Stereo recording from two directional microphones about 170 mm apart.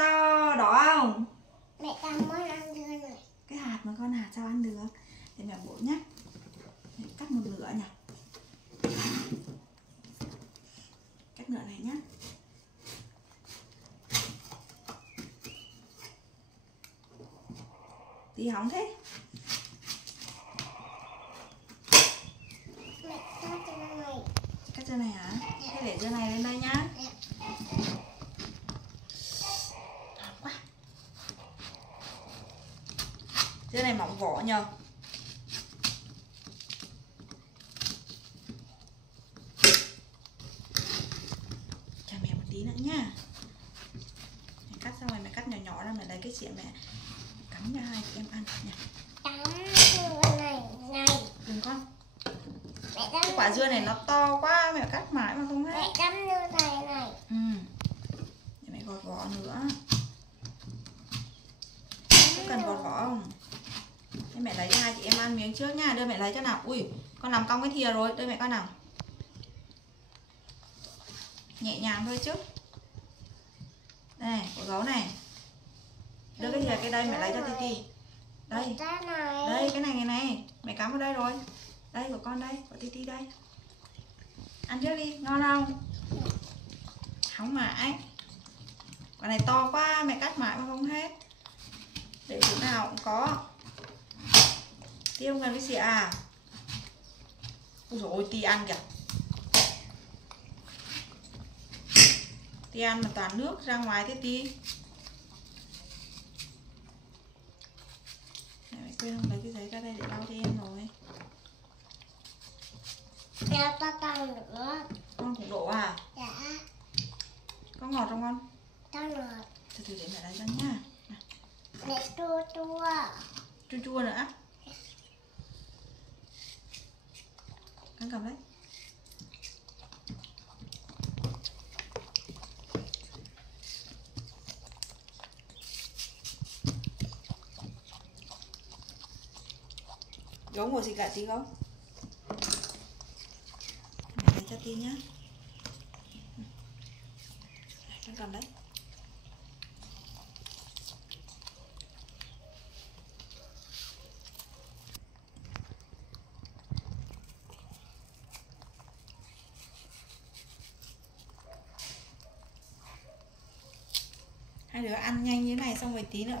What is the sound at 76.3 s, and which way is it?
A woman's voice, 20° left (ahead or behind).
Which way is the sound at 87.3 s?
30° left (ahead or behind).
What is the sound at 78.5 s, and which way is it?
A child's voice, 5° left (ahead or behind).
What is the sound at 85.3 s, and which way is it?
Speech, 15° left (ahead or behind).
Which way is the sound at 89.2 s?
30° left (ahead or behind).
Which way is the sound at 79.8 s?
20° left (ahead or behind).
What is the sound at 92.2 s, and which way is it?
Speech, 15° left (ahead or behind).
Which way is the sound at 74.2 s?
15° left (ahead or behind).